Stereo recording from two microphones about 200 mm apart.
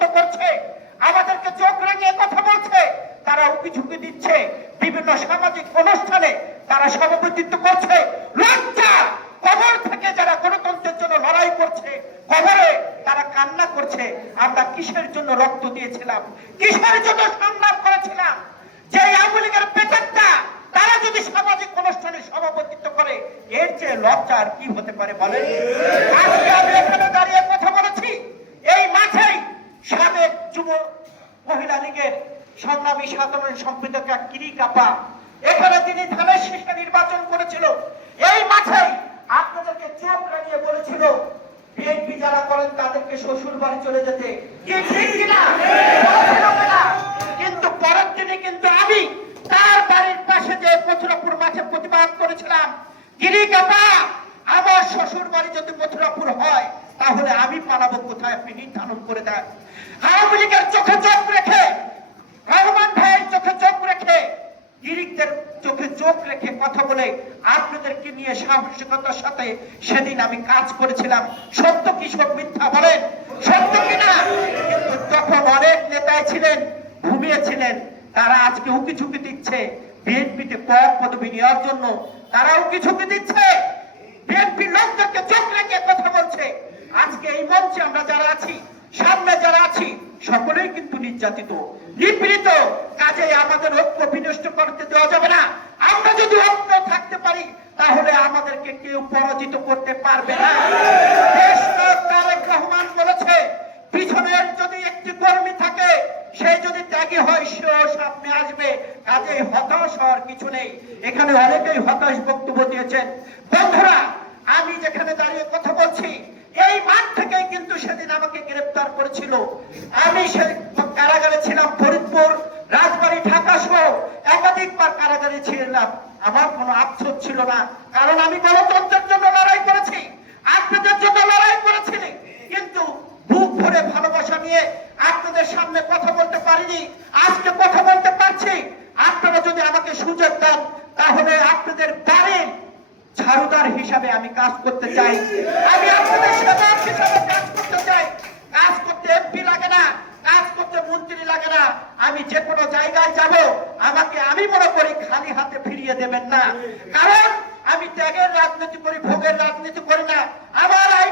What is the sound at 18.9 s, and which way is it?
Speech, 65° right (ahead or behind).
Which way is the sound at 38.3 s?
25° right (ahead or behind).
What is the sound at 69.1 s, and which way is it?
A woman's voice, 60° right (ahead or behind).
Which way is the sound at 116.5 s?
65° right (ahead or behind).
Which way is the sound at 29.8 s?
65° right (ahead or behind).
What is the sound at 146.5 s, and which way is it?
A man's voice, 60° right (ahead or behind).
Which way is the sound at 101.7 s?
65° right (ahead or behind).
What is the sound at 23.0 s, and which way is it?
A man's voice, 60° right (ahead or behind).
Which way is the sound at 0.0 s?
65° right (ahead or behind).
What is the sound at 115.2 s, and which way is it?
Music, 65° right (ahead or behind).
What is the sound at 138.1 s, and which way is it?
A man's voice, 65° right (ahead or behind).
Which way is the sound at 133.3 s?
65° right (ahead or behind).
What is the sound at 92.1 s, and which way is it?
A man's voice, 65° right (ahead or behind).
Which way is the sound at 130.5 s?
65° right (ahead or behind).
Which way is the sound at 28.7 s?
65° right (ahead or behind).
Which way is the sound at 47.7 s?
65° right (ahead or behind).